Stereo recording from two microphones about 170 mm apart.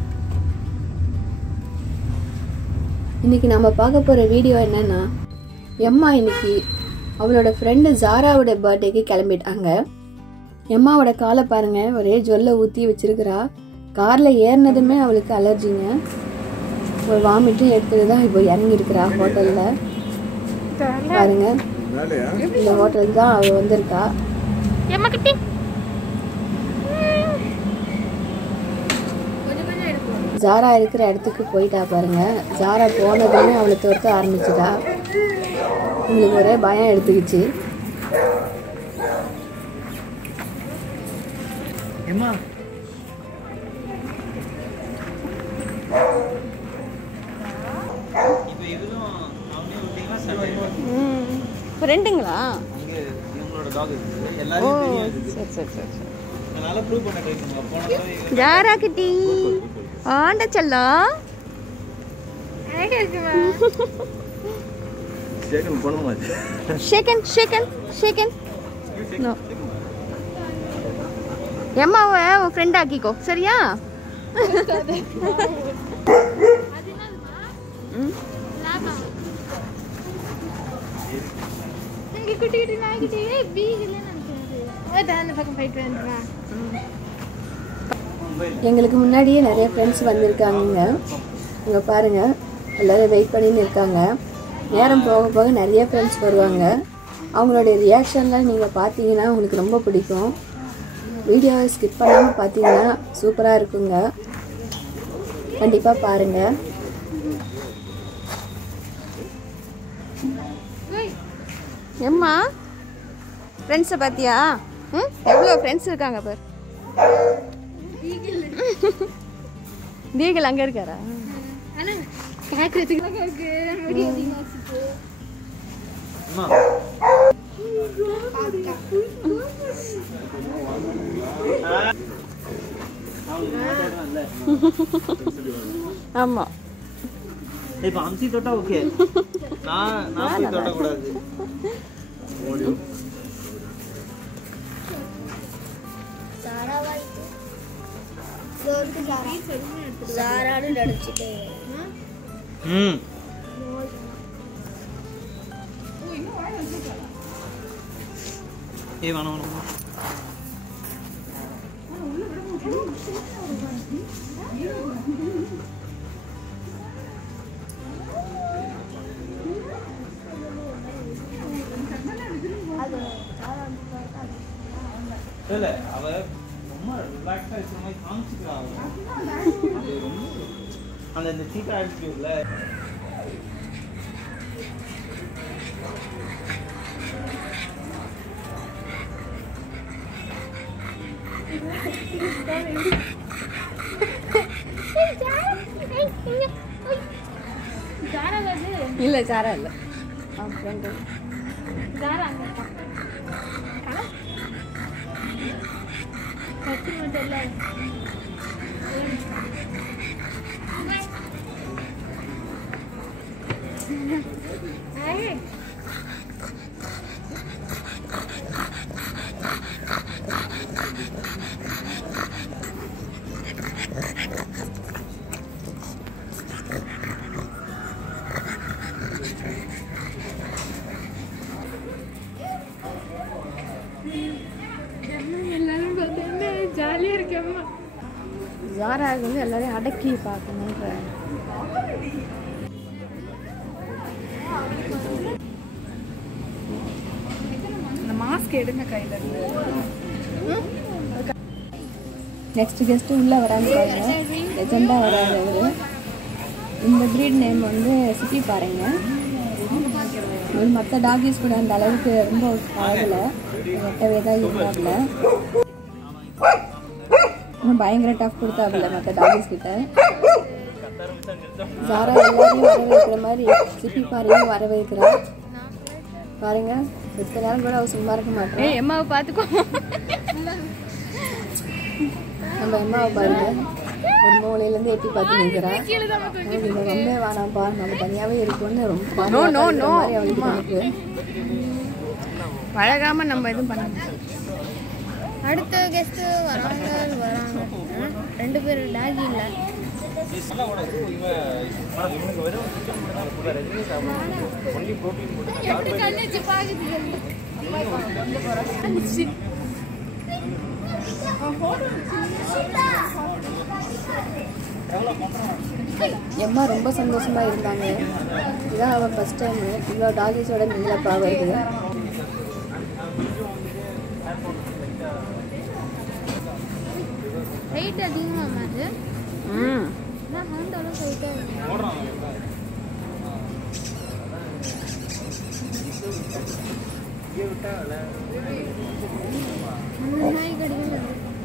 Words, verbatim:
இன்னைக்கு நம்ம பார்க்க போற வீடியோ என்னன்னா, எம்மா இன்னைக்கு அவளோட ஃப்ரெண்டு ஜாராவோட பர்த்டேக்கு கிளம்பிட்டாங்க. எம்மாவோட காலை பாருங்க, ஒரே ஜொல்ல ஊற்றி வச்சிருக்கிறா. காரில் ஏறினதுமே அவளுக்கு அலர்ஜிங்க. ஒரு வாமிட்டும் எடுத்துட்டு தான் இப்போ இறங்கி இருக்கிறா ஹோட்டலில். பாருங்க, இந்த ஹோட்டல் தான் அவள் வந்திருக்கா. ஜாரா இருக்கிற இடத்துக்கு போயிட்டா பாருங்க. ஜாரா போனதுமே அவளை துரத்த ஆரம்பிச்சுட்டா. உங்களுக்கு ஒரே பயம் எடுத்துக்கிச்சு. ஃப்ரெண்டுங்களா? ஜாரா கிட்டி ஆண்ட செல்லா ஷேக்கன் ஷேக்கன் ஷேக்கன் நோ. எம்மாவை உன் ஃப்ரெண்ட் ஆக்கிக்கோ, சரியா? குட்டி குட்டி நாய்க்குட்டி பீ இல்லன்னு நினைக்கிறேன். அந்த பக்கம் போயிட்டு வந்துடுவா. எங்களுக்கு முன்னாடியே நிறைய ஃப்ரெண்ட்ஸ் வந்திருக்காங்க. இங்கே பாருங்கள், எல்லோரும் வெயிட் பண்ணின்னு இருக்காங்க. நேரம் போக போக நிறைய ஃப்ரெண்ட்ஸ் வருவாங்க. அவங்களுடைய ரியாக்ஷன்லாம் நீங்கள் பார்த்தீங்கன்னா உங்களுக்கு ரொம்ப பிடிக்கும். வீடியோவை ஸ்கிப் பண்ணாமல் பார்த்தீங்கன்னா சூப்பராக இருக்குங்க. கண்டிப்பாக பாருங்கள். எம்மா ஃப்ரெண்ட்ஸை பார்த்தியா? ம் எவ்வளோ ஃப்ரெண்ட்ஸ் இருக்காங்க பார். தீகல் அங்கே இருக்காரா? ஆமா, இப்ப அம்சி தொட்டா ஓகே. நான் நான் தொட்ட கூடாது. சாரா வாய் ஜாரான்னு நடிச்சிட்டே. ம் ஏ வாண வாண இல்ல அவ ரொம்ப ரிலாக்ஸா இருக்கிற மாதிரி காமிச்சுக்கிறாங்க. அந்த இந்த சீட்டா அடிச்சுல இல்ல சாரா இல்ல ஜாராவுக்கு வந்து எல்லாரையும் அடக்கி பார்க்கணுன்ற இந்த மாஸ்க் எடுங்க கையில இருந்து. நெக்ஸ்ட் கெஸ்ட் உள்ள வராங்க, லெஜெண்டா வராங்க. அவரு இந்த ப்ரீட் நேம் வந்து சிட்டி பாருங்க. ஒரு மற்ற டாகிஸ் கூட அந்த அளவுக்கு ரொம்ப பழகலை, வெட்டவே தான் இருந்தாப்புல. பயங்கர டஃப் கொடுத்தாப்புல மற்ற டாகிஸ் கிட்ட. ஜாரா எல்லாரையும் வரவேற்கிற மாதிரி சிப்பி பாறையும் வரவேற்கிறா பாருங்க. இத்தனை நேரம் கூட அவ சும்மா இருக்க மாட்டேன். எம்மாவை பார்த்துக்கோ, நம்ம எம்மாவை பாருங்க ஒரு மூலையிலேருந்து எட்டி பார்த்து நிற்கிறா. நீங்க ரொம்ப வேணாம்ப்பா, நம்ம தனியாவே இருக்கும்னு ரொம்ப அவளுக்கு நமக்கு பழகாம நம்ம எதுவும் பண்ண. அடுத்த கெஸ்ட்டு வராங்க வராங்க ரெண்டு பேர் டாகி இல்லை. எம்மா ரொம்ப சந்தோஷமா இருந்தாங்க. இதான் அவள் ஃபர்ஸ்ட் டைம் இவ்வளோ டாகிஸோட மிங்கிலப்பா வருது. ஹைட் அதிகமா மாது. ம் நான் ஹண்ட் அவ்வளோ ஹைட்டா ஓடுறாங்க. இங்க விட்டால நாய் கடிங்க.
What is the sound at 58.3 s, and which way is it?
Speech, 5° left (ahead or behind).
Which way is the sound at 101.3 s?
25° right (ahead or behind).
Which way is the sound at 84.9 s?
60° left (ahead or behind).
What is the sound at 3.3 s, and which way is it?
A woman's voice, 25° right (ahead or behind).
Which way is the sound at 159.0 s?
10° left (ahead or behind).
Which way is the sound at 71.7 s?
10° right (ahead or behind).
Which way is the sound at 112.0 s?
10° right (ahead or behind).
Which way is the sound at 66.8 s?
10° right (ahead or behind).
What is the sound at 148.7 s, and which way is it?
A child's voice, 45° left (ahead or behind).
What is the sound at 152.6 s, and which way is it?
Speech, 5° right (ahead or behind).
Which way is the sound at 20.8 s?
15° left (ahead or behind).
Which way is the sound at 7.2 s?
25° right (ahead or behind).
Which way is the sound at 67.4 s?
Centre (ahead or behind).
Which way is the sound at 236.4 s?
40° left (ahead or behind).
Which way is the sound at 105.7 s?
25° right (ahead or behind).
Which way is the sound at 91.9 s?
25° right (ahead or behind).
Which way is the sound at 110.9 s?
60° right (ahead or behind).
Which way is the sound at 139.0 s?
15° right (ahead or behind).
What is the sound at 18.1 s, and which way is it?
A woman's voice, 25° right (ahead or behind).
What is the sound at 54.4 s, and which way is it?
Speech, 25° right (ahead or behind).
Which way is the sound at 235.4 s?
65° left (ahead or behind).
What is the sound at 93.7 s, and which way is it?
A woman's voice, 25° right (ahead or behind).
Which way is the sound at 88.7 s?
30° right (ahead or behind).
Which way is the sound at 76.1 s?
Centre (ahead or behind).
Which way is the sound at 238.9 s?
5° left (ahead or behind).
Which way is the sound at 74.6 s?
55° right (ahead or behind).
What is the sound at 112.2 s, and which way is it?
Speech, 5° left (ahead or behind).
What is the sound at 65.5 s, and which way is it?
Speech, centre (ahead or behind).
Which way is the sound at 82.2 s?
55° left (ahead or behind).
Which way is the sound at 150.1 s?
65° right (ahead or behind).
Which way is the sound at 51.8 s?
10° left (ahead or behind).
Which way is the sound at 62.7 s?
60° right (ahead or behind).